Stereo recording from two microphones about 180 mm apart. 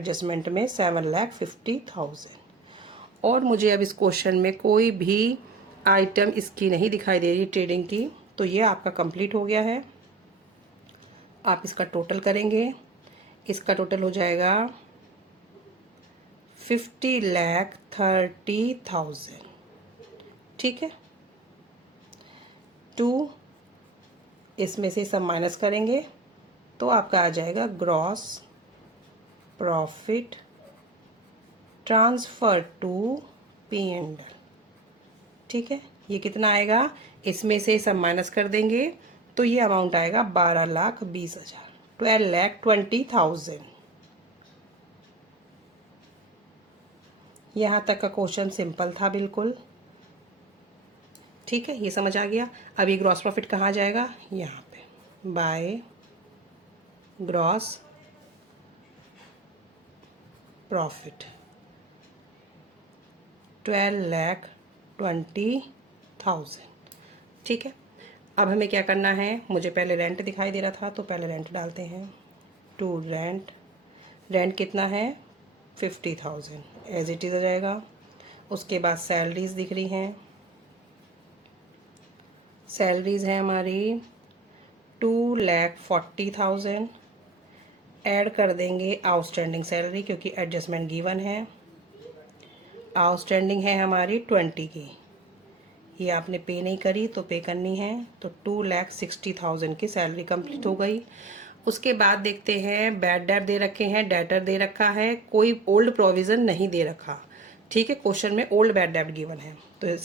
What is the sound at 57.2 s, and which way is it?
A woman's voice, 40° right (ahead or behind).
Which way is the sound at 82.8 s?
30° right (ahead or behind).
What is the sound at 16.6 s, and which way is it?
Speech, 35° right (ahead or behind).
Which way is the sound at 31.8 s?
30° right (ahead or behind).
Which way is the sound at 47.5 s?
30° right (ahead or behind).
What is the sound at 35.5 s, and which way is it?
A woman's voice, 25° right (ahead or behind).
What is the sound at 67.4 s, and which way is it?
A woman's voice, 40° right (ahead or behind).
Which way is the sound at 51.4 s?
35° right (ahead or behind).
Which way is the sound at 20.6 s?
30° right (ahead or behind).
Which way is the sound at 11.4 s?
30° right (ahead or behind).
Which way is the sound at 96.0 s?
35° right (ahead or behind).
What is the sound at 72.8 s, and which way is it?
Speech, 30° right (ahead or behind).